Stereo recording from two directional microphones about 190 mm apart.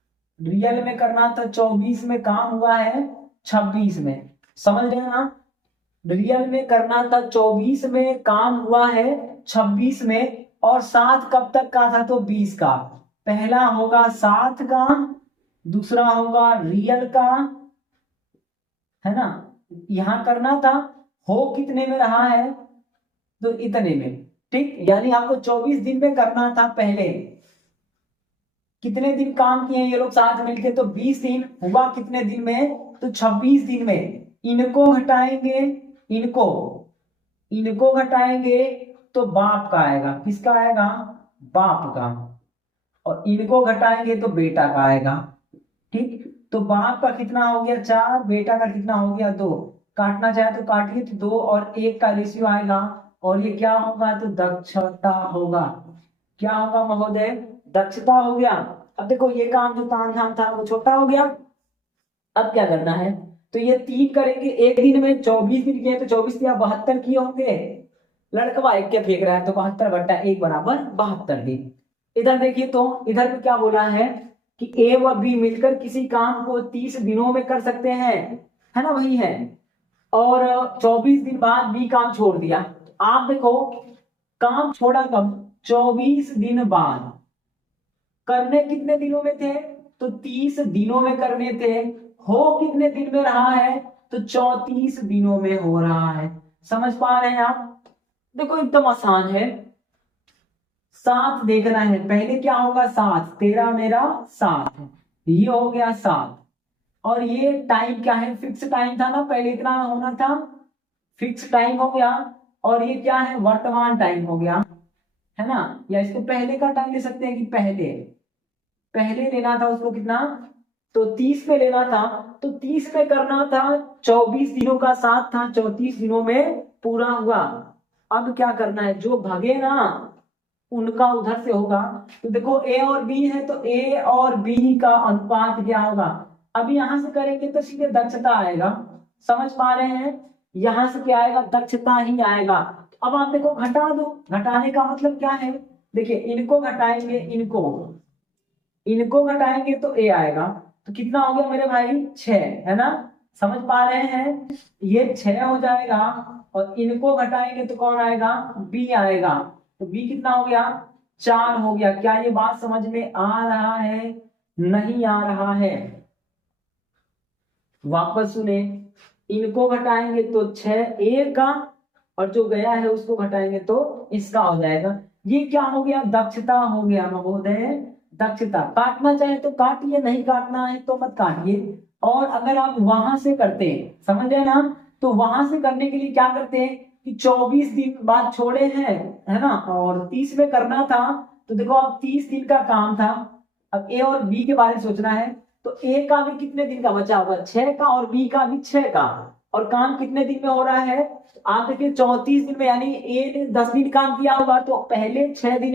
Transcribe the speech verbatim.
Real में करना था चौबीस में, काम हुआ है छब्बीस में। समझ रहे हैं ना, रियल में करना था चौबीस में, काम हुआ है छब्बीस में, और सात कब तक का था तो बीस का। पहला होगा सात का, दूसरा होगा रियल का, है ना। यहां करना था, हो कितने में रहा है तो इतने में, ठीक। यानी आपको चौबीस दिन में करना था। पहले कितने दिन काम किए ये लोग साथ मिलके, तो बीस दिन। हुआ कितने दिन में तो छब्बीस दिन में। इनको घटाएंगे, इनको इनको घटाएंगे तो बाप का आएगा। किसका आएगा, बाप का। और इनको घटाएंगे तो बेटा का आएगा, ठीक। तो बाप का कितना हो गया चार, बेटा का कितना हो गया दो। काटना चाहे तो काटिए, तो दो और एक का रेशियो आएगा, और ये क्या होगा तो दक्षता होगा। क्या होगा महोदय, दक्षता हो गया। अब देखो ये काम जो तामझाम था वो छोटा हो गया। अब क्या करना है, तो ये तीन करेंगे एक दिन में। चौबीस दिन किए तो चौबीस या बहत्तर किए होंगे। लड़कवा एक क्या फेंक रहा है, तो बहत्तर बट्टा एक बराबर बहत्तर दिन। इधर देखिए, तो इधर भी क्या बोला है कि ए व बी मिलकर किसी काम को तीस दिनों में कर सकते हैं, है ना, वही है। और चौबीस दिन बाद बी काम छोड़ दिया। आप देखो काम छोड़ा कब, चौबीस दिन बाद। करने कितने दिनों में थे तो तीस दिनों में करने थे। हो कितने दिन में रहा है तो चौंतीस दिनों में हो रहा है। समझ पा रहे हैं आप। देखो एकदम आसान है। सात देखना है, पहले क्या होगा सात, तेरह मेरा सात, ये हो गया सात। और ये टाइम क्या है, फिक्स टाइम था ना, पहले इतना होना था, फिक्स टाइम हो गया। और ये क्या है, वर्तमान टाइम हो गया, है ना। या इसको पहले का टाइम ले सकते हैं कि पहले पहले लेना था उसको कितना, तो तीस पे लेना था। तो तीस पे करना था, चौबीस दिनों का साथ था, चौंतीस दिनों में पूरा हुआ। अब क्या करना है, जो भागे ना उनका उधर से होगा। तो देखो ए और बी है, तो ए और बी का अनुपात क्या होगा। अब यहां से करेंगे तो सीधे दक्षता आएगा। समझ पा रहे हैं, यहां से क्या आएगा, दक्षता ही आएगा। अब आप देखो घटा दो, घटाने का मतलब क्या है, देखिए इनको घटाएंगे, इनको इनको घटाएंगे तो ए आएगा। तो कितना हो गया मेरे भाई, छह, है ना। समझ पा रहे हैं, ये छह हो जाएगा। और इनको घटाएंगे तो कौन आएगा, बी आएगा। तो बी कितना हो गया, चार हो गया। क्या ये बात समझ में आ रहा है, नहीं आ रहा है। वापस सुने, इनको घटाएंगे तो छह ए का, और जो गया है उसको घटाएंगे तो इसका हो जाएगा। ये क्या हो गया, दक्षता हो गया महोदय, दक्षता। काटना चाहे तो काटिए, नहीं काटना है तो मत काटिए। और अगर आप वहां से करते हैं, समझ रहे ना, तो वहां से करने के लिए क्या करते हैं कि चौबीस दिन बाद छोड़े हैं, है ना, और तीस में करना था। तो देखो अब तीस दिन का काम था। अब ए और बी के बारे में सोचना है, तो ए का भी कितने दिन का बचा हुआ, छह का, और बी का भी छह का। और काम कितने दिन में हो रहा है, आप देखिए चौंतीस दिन में। यानी ए ने दस दिन काम किया होगा, तो पहले छह दिन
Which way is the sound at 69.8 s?
20° left (ahead or behind).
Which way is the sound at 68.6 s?
30° left (ahead or behind).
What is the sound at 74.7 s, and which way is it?
A woman's voice, 10° left (ahead or behind).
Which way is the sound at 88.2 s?
Centre (ahead or behind).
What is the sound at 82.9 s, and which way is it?
A woman's voice, 15° left (ahead or behind).